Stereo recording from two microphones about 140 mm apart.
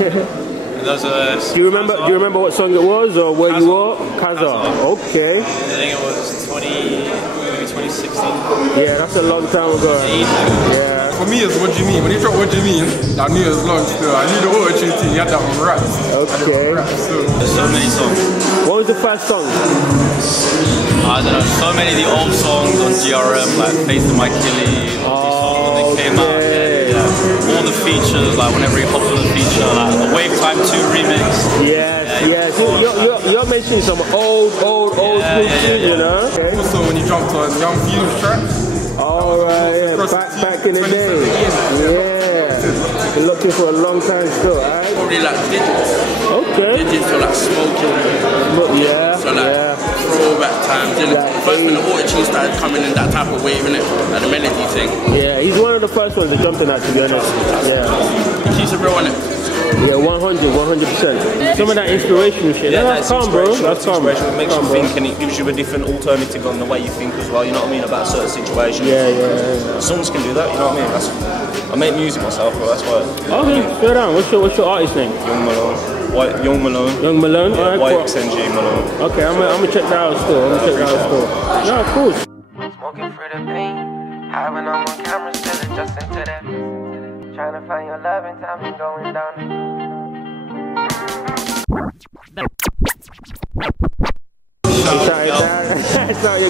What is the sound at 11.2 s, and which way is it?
Speech, centre (ahead or behind).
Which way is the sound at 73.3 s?
10° right (ahead or behind).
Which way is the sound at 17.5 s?
Centre (ahead or behind).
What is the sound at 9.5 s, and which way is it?
A man's voice, 35° left (ahead or behind).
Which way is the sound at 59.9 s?
25° left (ahead or behind).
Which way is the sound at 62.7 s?
5° right (ahead or behind).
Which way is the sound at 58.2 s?
Centre (ahead or behind).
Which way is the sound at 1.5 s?
30° left (ahead or behind).